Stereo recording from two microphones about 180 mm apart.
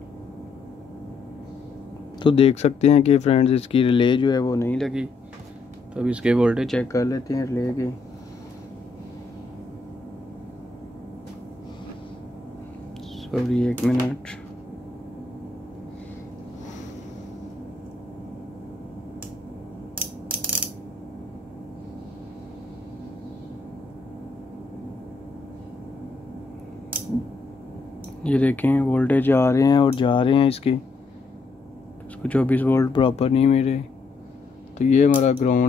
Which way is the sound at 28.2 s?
10° left (ahead or behind).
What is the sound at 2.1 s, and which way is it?
Speech, 30° left (ahead or behind).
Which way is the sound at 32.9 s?
30° left (ahead or behind).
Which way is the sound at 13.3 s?
Centre (ahead or behind).